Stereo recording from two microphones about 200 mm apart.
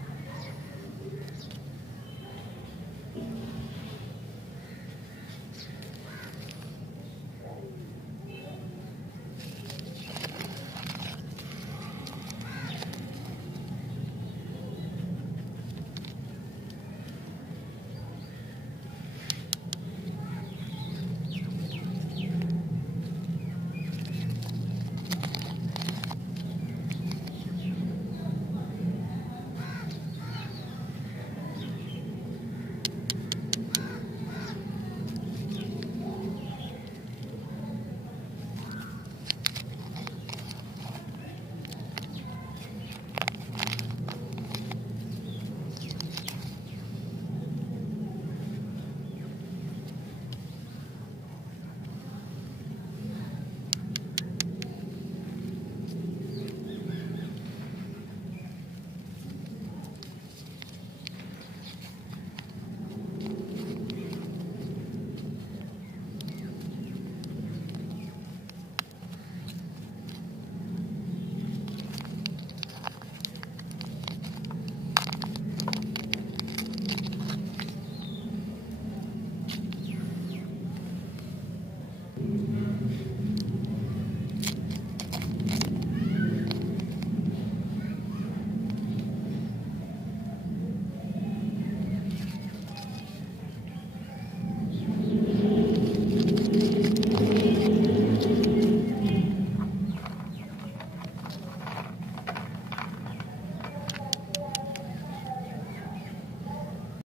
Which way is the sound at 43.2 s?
15° right (ahead or behind).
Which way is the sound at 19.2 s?
25° right (ahead or behind).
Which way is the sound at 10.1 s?
15° right (ahead or behind).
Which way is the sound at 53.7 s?
15° right (ahead or behind).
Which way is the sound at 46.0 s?
15° right (ahead or behind).